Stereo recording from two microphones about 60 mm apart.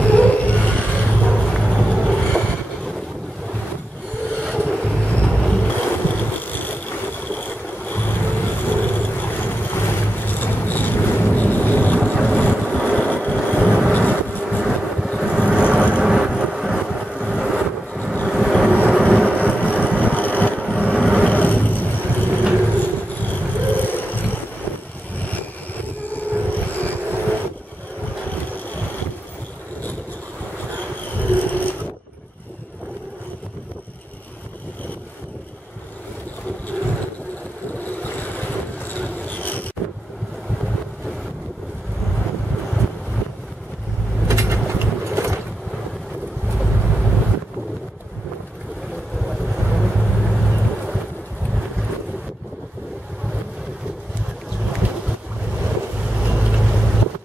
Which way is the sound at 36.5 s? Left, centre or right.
Left.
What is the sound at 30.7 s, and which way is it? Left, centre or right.
Vehicle, left.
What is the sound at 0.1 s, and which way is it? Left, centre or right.
Vehicle, left.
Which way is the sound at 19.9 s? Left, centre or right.
Left.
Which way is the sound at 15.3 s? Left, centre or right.
Centre.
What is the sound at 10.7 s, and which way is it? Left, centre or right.
Boat, left.